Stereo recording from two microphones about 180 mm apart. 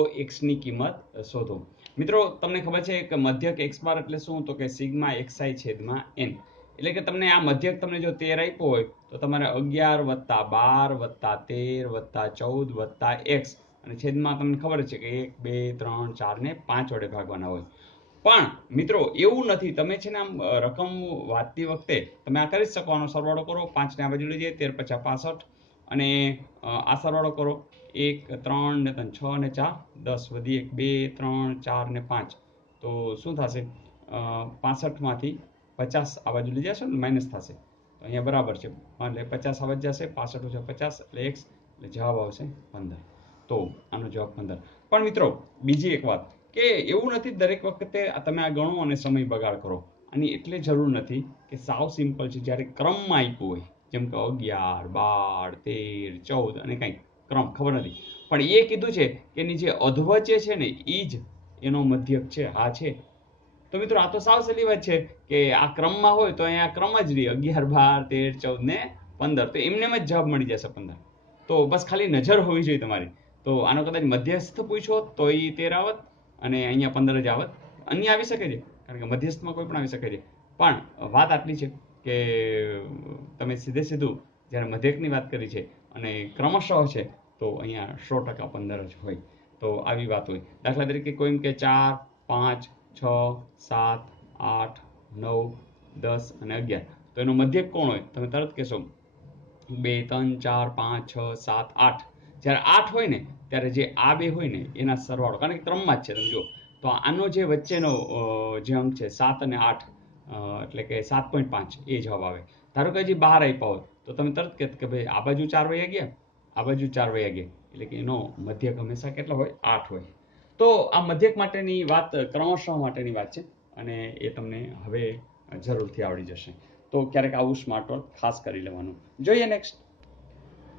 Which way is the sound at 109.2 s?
70° left (ahead or behind).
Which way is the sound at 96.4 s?
70° left (ahead or behind).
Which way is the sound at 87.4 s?
70° left (ahead or behind).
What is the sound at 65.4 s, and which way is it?
A man's voice, 65° left (ahead or behind).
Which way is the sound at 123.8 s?
65° left (ahead or behind).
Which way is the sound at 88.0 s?
60° left (ahead or behind).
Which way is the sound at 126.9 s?
45° left (ahead or behind).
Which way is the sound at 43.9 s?
65° left (ahead or behind).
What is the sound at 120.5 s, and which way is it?
Speech, 65° left (ahead or behind).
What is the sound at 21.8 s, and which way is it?
Speech, 70° left (ahead or behind).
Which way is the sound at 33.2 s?
70° left (ahead or behind).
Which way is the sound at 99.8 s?
70° left (ahead or behind).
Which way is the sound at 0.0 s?
65° left (ahead or behind).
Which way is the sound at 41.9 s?
65° left (ahead or behind).